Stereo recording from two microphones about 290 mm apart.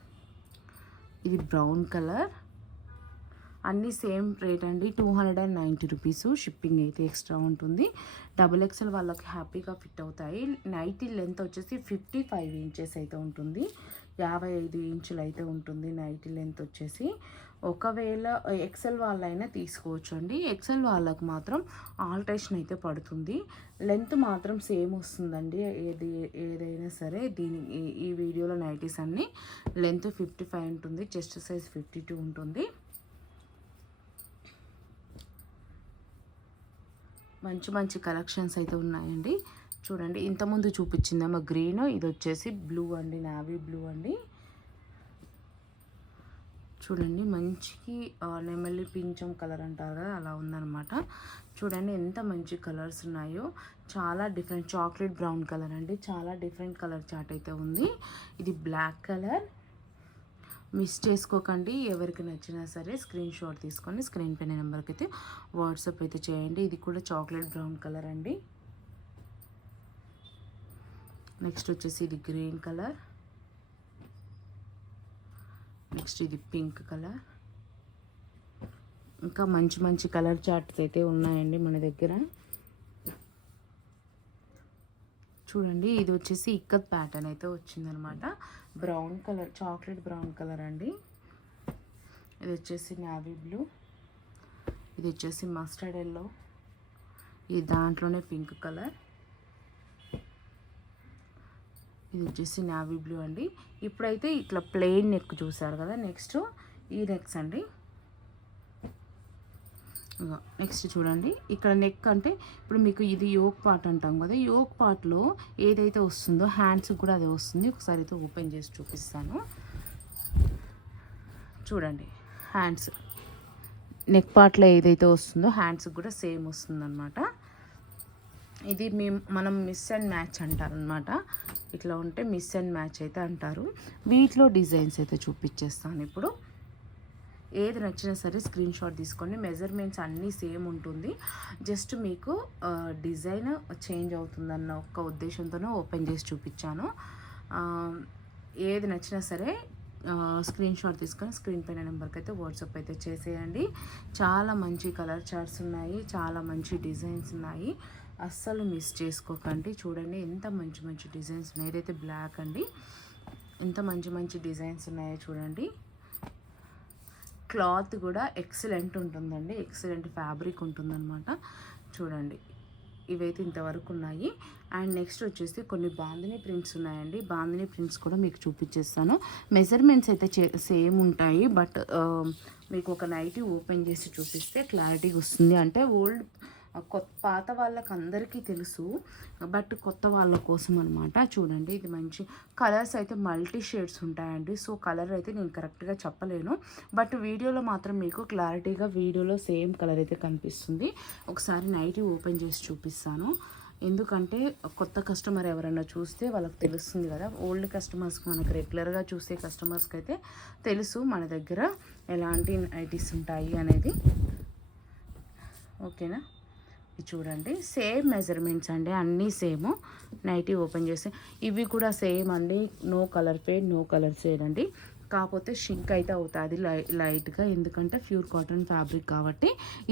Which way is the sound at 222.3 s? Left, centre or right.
Centre.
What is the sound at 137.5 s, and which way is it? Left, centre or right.
A woman's voice, centre.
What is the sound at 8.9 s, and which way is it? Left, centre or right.
A woman's voice, centre.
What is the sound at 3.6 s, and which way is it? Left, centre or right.
A woman's voice, centre.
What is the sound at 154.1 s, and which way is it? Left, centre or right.
Speech, centre.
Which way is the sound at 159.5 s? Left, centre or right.
Centre.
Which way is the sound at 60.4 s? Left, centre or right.
Centre.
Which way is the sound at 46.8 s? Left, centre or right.
Centre.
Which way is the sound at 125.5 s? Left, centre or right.
Centre.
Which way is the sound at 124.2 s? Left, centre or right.
Left.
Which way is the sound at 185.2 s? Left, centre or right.
Left.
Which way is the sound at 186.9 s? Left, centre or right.
Centre.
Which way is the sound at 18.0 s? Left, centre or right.
Centre.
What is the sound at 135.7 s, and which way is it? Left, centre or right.
A woman's voice, centre.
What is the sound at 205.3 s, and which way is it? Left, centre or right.
A woman's voice, centre.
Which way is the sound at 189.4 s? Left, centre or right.
Centre.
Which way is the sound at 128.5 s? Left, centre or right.
Centre.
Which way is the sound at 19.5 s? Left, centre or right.
Centre.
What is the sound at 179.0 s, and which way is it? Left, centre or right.
A woman's voice, left.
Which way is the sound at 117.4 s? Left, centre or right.
Right.